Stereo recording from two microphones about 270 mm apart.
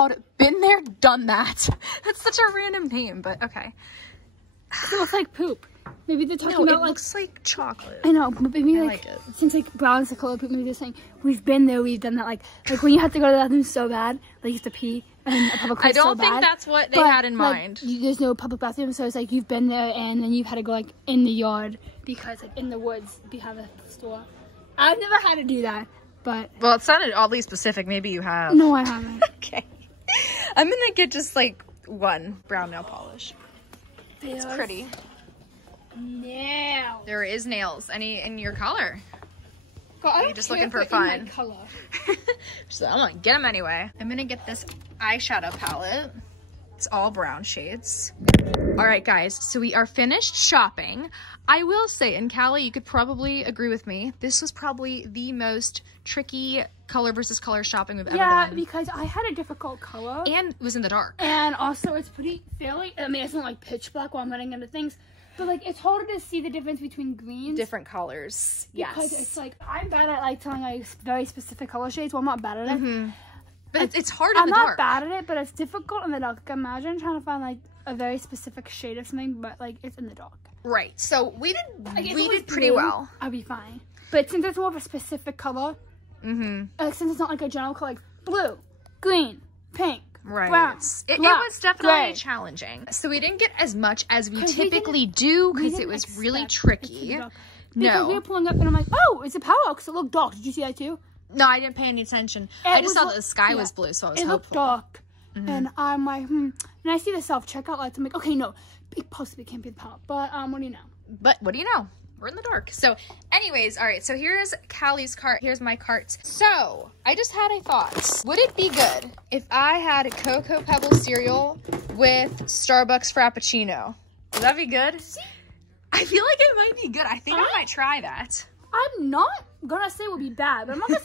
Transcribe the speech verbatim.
Been there, done that. That's such a random name, but okay. It looks like poop. Maybe they're talking no, about it like, looks like chocolate. I know, but maybe I like, like it. Since like brown is the color of poop, maybe they're saying we've been there, we've done that. Like like when you have to go to the bathroom so bad, like you have to pee and a public place I don't so think bad, that's what they but, had in like, mind. You, there's no public bathroom, so it's like you've been there and then you've had to go like in the yard because like in the woods behind the store. I've never had to do that, but well, it sounded oddly specific. Maybe you have. No, I haven't. Okay, I'm gonna get just like one brown nail polish. It's pretty. Nails. There is nails. Any in your color? God, I Are you just looking for fun? In my color. So I'm gonna get them anyway. I'm gonna get this eyeshadow palette. It's all brown shades. All right, guys. So we are finished shopping. I will say, and Callie, you could probably agree with me. This was probably the most tricky color versus color shopping we've ever yeah, done. Yeah, because I had a difficult color. And it was in the dark. And also, it's pretty fairly. I mean, it's not like pitch black while I'm running into things. But like it's harder to see the difference between greens. Different colors. Yes. Because it's like I'm bad at like telling like very specific color shades. Well, I'm not bad at it. Mm-hmm. But it's, it's hard in I'm the dark. I'm not bad at it, but it's difficult in the dark. Imagine trying to find like a very specific shade of something, but like it's in the dark. Right. So we did like, we did pretty blue, well. I'll be fine. But since it's more of a specific color, mm-hmm. like since it's not like a general color, like blue, green, pink. Right. Brown, it, black, it was definitely gray. challenging. So we didn't get as much as we typically we do because it was really tricky. Because no. we were pulling up and I'm like, oh, it's a power because it looked dark. Did you see that too? No, I didn't pay any attention. It I just saw that the sky yeah, was blue, so I was it hopeful. It looked dark. Mm-hmm. And I'm like, hmm. And I see the self-checkout lights. I'm like, okay, no. It possibly can't be the power. But um, what do you know? But what do you know? We're in the dark. So anyways, all right. So here's Callie's cart. Here's my cart. So I just had a thought. Would it be good if I had a Cocoa Pebbles cereal with Starbucks Frappuccino? Would that be good? I feel like it might be good. I think I, I might try that. I'm not gonna say it would be bad, but I'm not gonna say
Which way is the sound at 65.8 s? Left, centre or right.
Left.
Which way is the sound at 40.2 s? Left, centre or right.
Centre.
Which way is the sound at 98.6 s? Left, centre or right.
Centre.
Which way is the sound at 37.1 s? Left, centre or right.
Centre.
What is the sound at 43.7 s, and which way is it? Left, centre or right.
A woman's voice, centre.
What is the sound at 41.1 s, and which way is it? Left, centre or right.
Speech, left.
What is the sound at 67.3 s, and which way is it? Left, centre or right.
A woman's voice, centre.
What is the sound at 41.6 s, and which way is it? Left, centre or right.
Speech, centre.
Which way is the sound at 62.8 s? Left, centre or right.
Centre.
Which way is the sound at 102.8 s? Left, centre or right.
Centre.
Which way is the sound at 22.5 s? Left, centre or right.
Centre.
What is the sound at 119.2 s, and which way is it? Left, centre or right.
A woman's voice, centre.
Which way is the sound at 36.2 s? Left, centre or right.
Left.